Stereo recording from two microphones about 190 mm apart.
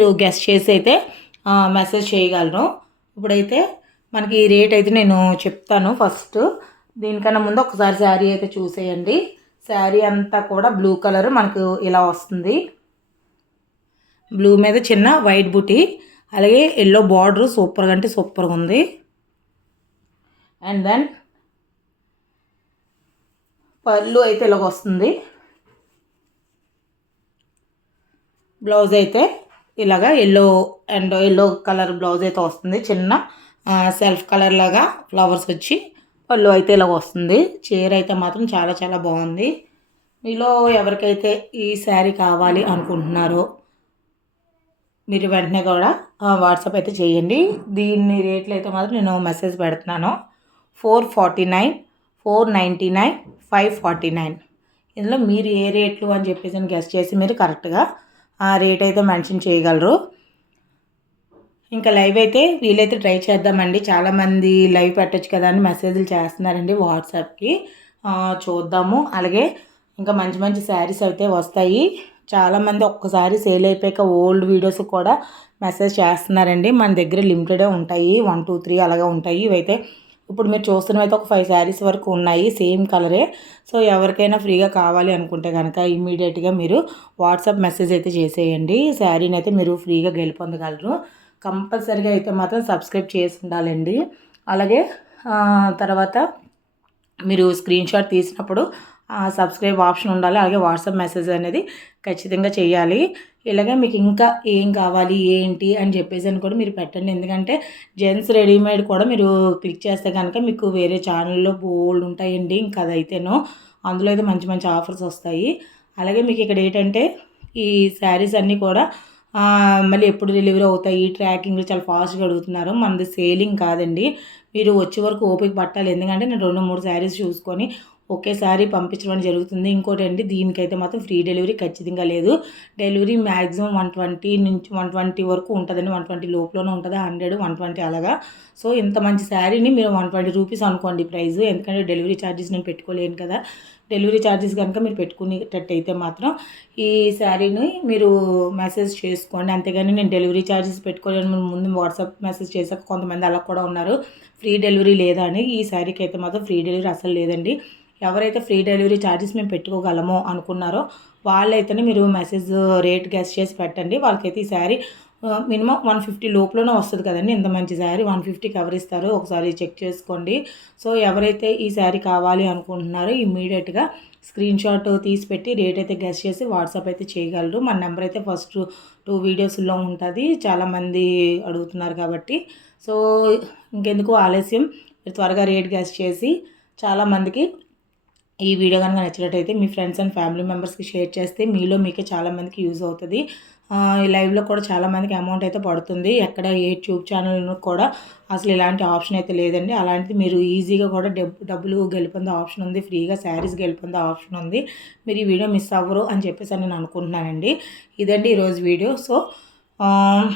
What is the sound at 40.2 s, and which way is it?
Speech, 30° left (ahead or behind).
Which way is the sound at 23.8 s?
25° left (ahead or behind).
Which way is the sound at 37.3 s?
30° left (ahead or behind).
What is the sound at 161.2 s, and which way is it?
A woman's voice, 40° left (ahead or behind).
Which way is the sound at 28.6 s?
40° left (ahead or behind).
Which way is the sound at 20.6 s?
25° left (ahead or behind).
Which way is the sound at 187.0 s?
40° left (ahead or behind).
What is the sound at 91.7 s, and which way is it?
Speech, 20° left (ahead or behind).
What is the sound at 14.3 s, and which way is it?
Speech, 40° left (ahead or behind).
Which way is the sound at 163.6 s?
35° left (ahead or behind).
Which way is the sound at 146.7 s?
50° left (ahead or behind).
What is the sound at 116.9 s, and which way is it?
A woman's voice, 35° left (ahead or behind).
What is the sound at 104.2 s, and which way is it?
A woman's voice, 35° left (ahead or behind).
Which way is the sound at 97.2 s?
Centre (ahead or behind).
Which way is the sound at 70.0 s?
20° right (ahead or behind).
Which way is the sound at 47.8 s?
30° right (ahead or behind).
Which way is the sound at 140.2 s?
35° left (ahead or behind).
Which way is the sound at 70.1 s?
20° right (ahead or behind).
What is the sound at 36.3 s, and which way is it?
Speech, 15° left (ahead or behind).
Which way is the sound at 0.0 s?
35° left (ahead or behind).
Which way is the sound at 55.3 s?
35° left (ahead or behind).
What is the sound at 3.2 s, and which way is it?
Speech, 45° left (ahead or behind).